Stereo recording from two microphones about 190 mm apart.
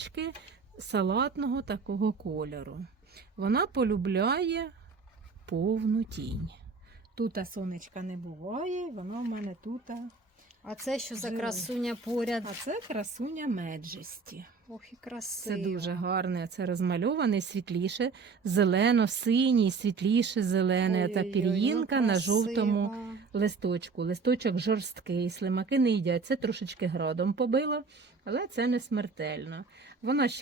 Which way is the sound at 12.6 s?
40° right (ahead or behind).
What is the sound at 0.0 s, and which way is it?
A woman's voice, 65° right (ahead or behind).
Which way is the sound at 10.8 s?
Centre (ahead or behind).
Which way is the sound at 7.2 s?
55° right (ahead or behind).